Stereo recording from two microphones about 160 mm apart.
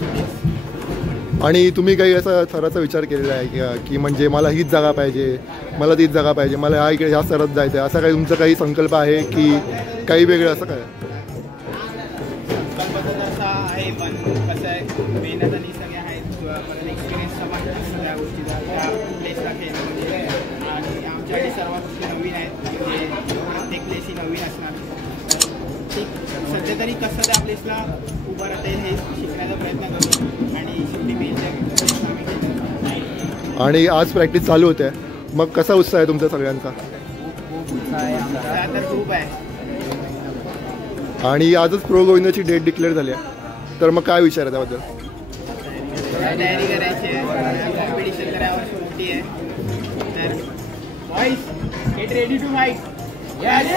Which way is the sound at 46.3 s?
70° right (ahead or behind).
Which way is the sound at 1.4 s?
Centre (ahead or behind).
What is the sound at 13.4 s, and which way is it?
Music, 45° right (ahead or behind).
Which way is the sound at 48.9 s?
70° right (ahead or behind).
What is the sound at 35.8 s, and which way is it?
Speech, 5° right (ahead or behind).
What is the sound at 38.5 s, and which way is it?
Speech, 60° right (ahead or behind).